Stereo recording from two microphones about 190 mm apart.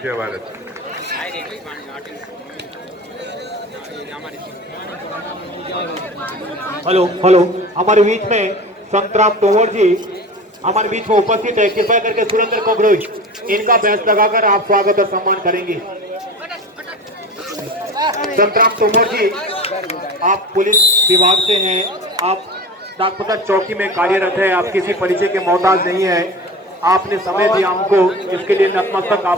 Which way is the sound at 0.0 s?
10° right (ahead or behind).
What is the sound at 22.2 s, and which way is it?
A man's voice, 20° right (ahead or behind).